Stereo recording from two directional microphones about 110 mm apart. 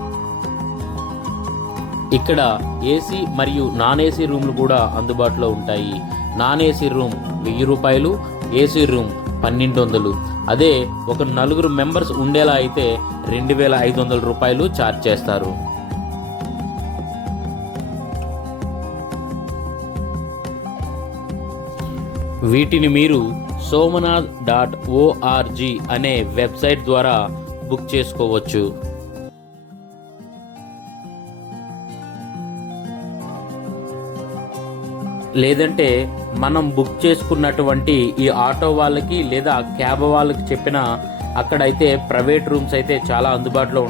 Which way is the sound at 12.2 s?
60° left (ahead or behind).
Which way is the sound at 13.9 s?
85° left.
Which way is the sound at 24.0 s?
85° left.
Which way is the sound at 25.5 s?
90° left.